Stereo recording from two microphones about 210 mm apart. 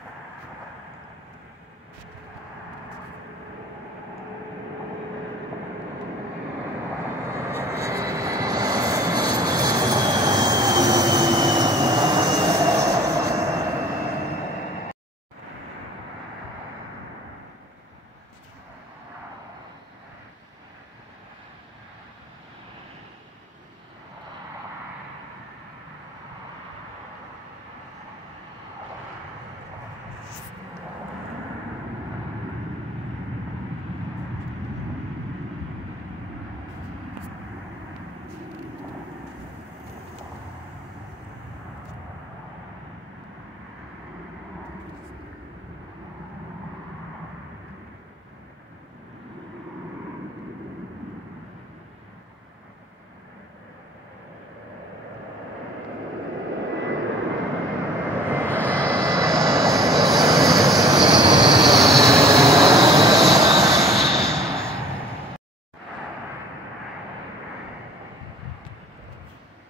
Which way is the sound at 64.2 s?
Centre (ahead or behind).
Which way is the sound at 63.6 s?
15° right (ahead or behind).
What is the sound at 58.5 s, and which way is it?
Vehicle, 10° left (ahead or behind).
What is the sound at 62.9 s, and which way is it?
Train wheels squealing, 20° right (ahead or behind).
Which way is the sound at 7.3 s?
15° right (ahead or behind).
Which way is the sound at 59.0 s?
15° right (ahead or behind).